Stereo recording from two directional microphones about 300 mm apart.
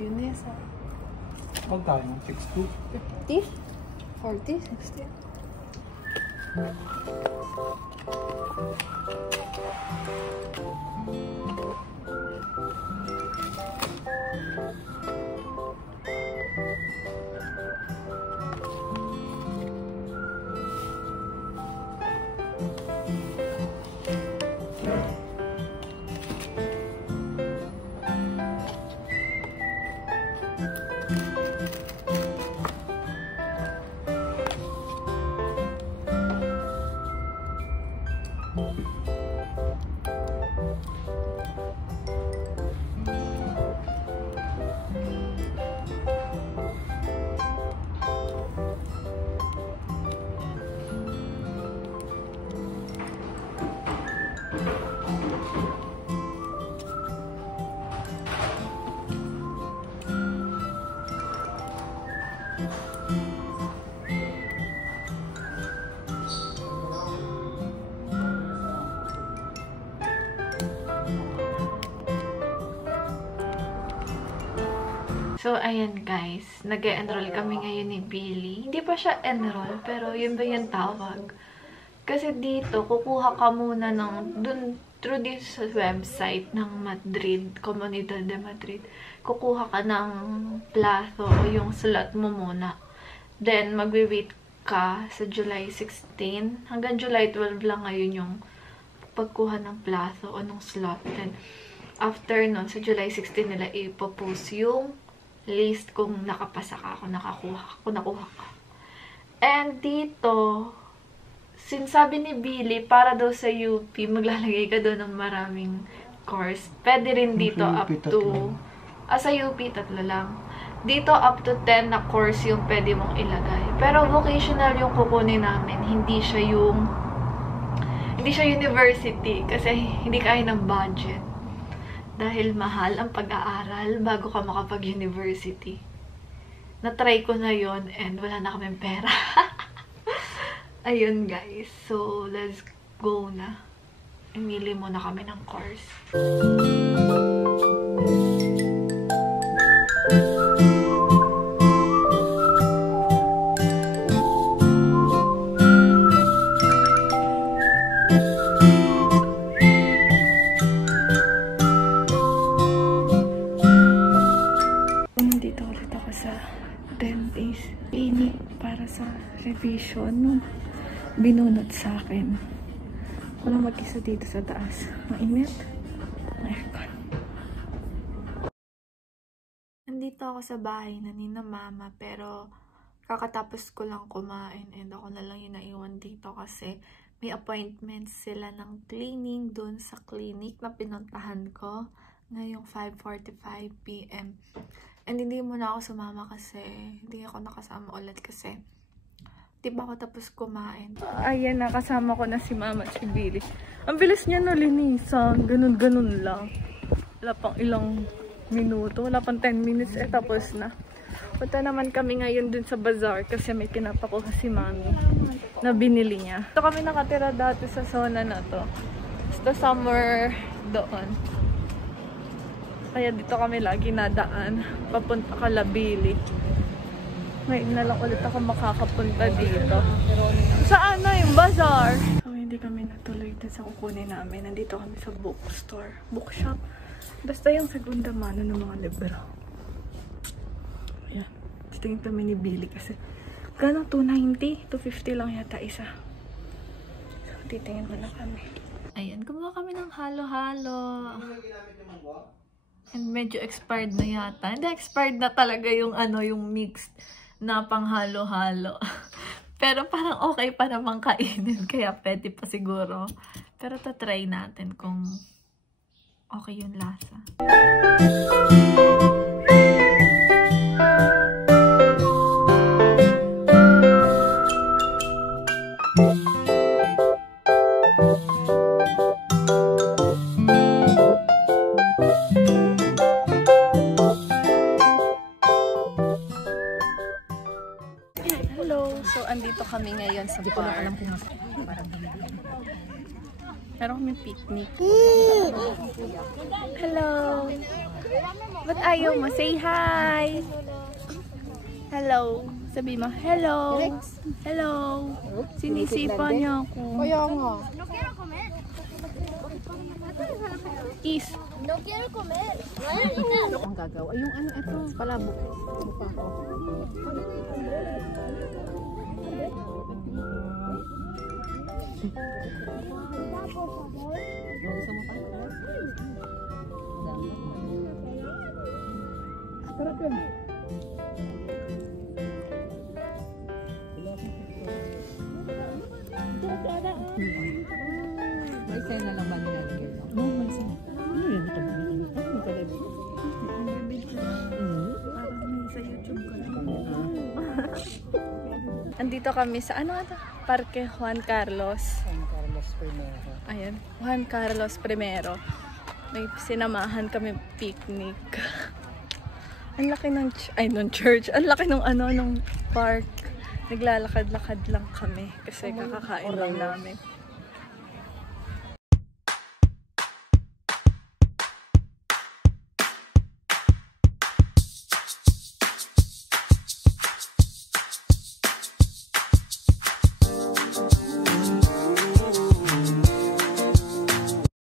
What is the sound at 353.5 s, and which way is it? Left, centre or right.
A woman's voice, centre.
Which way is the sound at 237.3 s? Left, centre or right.
Centre.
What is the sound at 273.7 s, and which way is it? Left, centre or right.
Music, centre.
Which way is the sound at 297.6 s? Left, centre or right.
Right.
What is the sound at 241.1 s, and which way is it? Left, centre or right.
A woman's voice, centre.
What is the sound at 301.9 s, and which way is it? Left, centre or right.
Speech, centre.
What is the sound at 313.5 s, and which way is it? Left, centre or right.
Speech, centre.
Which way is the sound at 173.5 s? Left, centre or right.
Centre.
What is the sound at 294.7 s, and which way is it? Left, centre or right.
Speech, right.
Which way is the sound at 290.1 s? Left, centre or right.
Centre.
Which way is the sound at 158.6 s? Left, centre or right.
Centre.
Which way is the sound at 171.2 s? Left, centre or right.
Centre.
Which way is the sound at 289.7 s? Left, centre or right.
Centre.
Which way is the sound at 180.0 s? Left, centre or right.
Centre.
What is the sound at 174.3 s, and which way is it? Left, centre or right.
Speech, centre.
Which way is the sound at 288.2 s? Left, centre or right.
Centre.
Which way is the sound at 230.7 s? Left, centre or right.
Centre.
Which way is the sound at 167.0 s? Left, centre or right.
Centre.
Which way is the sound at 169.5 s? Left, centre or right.
Centre.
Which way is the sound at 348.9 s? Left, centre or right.
Centre.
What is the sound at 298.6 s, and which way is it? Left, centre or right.
Speech, centre.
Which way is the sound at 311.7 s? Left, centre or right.
Centre.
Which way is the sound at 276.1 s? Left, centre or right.
Centre.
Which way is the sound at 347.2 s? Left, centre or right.
Centre.